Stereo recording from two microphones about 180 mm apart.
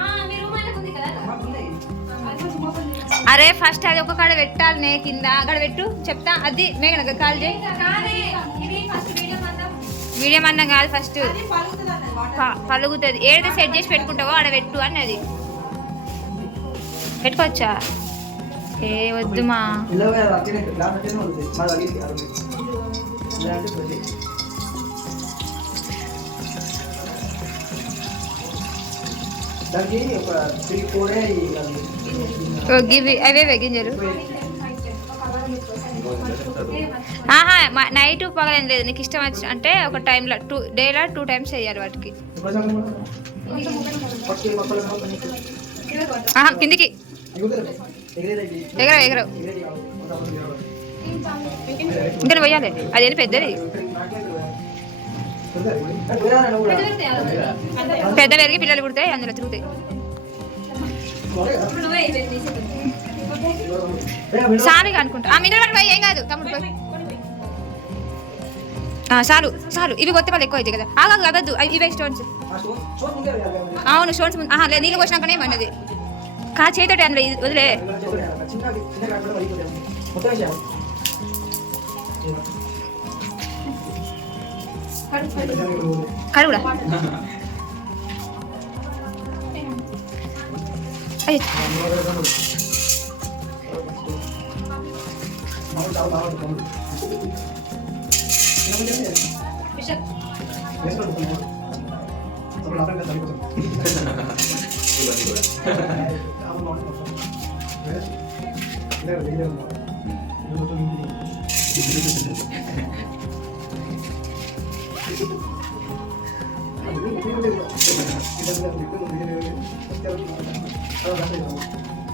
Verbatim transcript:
అరే ఫస్ట్ అది ఒక కాడ పెట్టాలనే కింద అక్కడ పెట్టు చెప్తా అది మేఘన కాల్ చేయి మీడియం అన్నం కాదు ఫస్ట్ పలుగుతుంది ఏదైతే సెట్ చేసి పెట్టుకుంటావో ఆడ పెట్టు అన్నది పెట్టుకోవచ్చా ఏ వద్దుమా అవే వెగింజరు ఆహా నైట్ పగలేం లేదు నీకు ఇష్టం వచ్చి అంటే ఒక టైంలో టూ డేలో టూ టైమ్స్ వేయాలి వాటికి కిందికి ఎగర ఎగర ఇంకా పోయాలి అదేంటి పెద్దది పెద్ద పెరిగి పిల్లలు పుడతాయి అందులో తిరుగుతాయి సాలుగా అనుకుంటా మినరల్ వాటర్ పోయి ఏం కాదు తమ్ముడు పోయి చాలు చాలు ఇవి కొత్త వాళ్ళు ఎక్కువ అవుతాయి కదా ఆగా అవద్దు ఇవే స్టోన్స్ అవును స్టోన్స్ లేదు నీళ్ళు పోసినాకనే అన్నది కా చేతోటి అందులో వదిలే కడుగుడా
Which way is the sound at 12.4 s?
10° left (ahead or behind).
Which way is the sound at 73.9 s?
5° left (ahead or behind).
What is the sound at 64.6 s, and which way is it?
A woman's voice, 5° left (ahead or behind).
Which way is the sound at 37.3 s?
5° left (ahead or behind).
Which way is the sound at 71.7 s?
20° left (ahead or behind).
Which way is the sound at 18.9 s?
10° left (ahead or behind).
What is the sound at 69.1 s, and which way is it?
A woman's voice, 5° left (ahead or behind).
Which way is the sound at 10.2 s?
5° left (ahead or behind).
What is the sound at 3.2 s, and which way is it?
A woman's voice, 10° left (ahead or behind).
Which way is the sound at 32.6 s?
20° left (ahead or behind).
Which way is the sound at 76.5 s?
10° left (ahead or behind).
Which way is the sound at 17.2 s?
10° left (ahead or behind).